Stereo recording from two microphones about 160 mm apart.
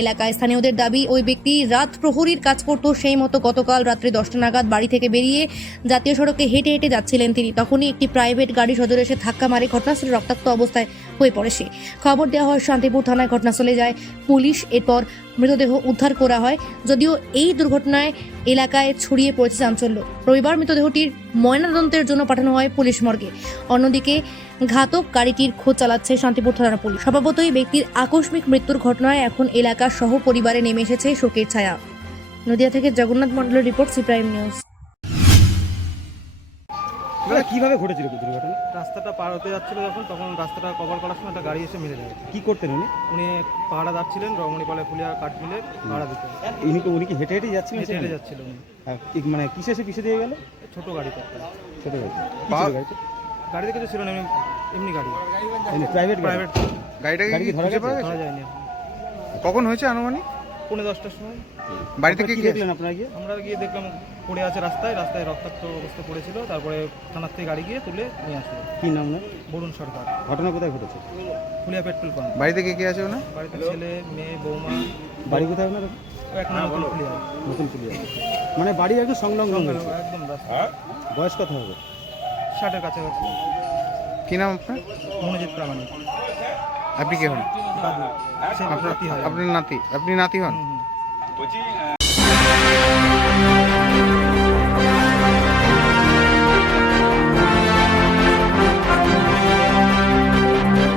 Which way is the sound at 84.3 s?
Centre (ahead or behind).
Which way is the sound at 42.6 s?
45° left (ahead or behind).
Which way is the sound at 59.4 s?
10° right (ahead or behind).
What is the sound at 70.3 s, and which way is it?
Speech, 60° left (ahead or behind).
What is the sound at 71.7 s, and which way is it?
Speech, 10° right (ahead or behind).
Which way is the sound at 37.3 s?
45° left (ahead or behind).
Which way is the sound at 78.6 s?
60° left (ahead or behind).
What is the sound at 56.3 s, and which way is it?
Speech, 10° right (ahead or behind).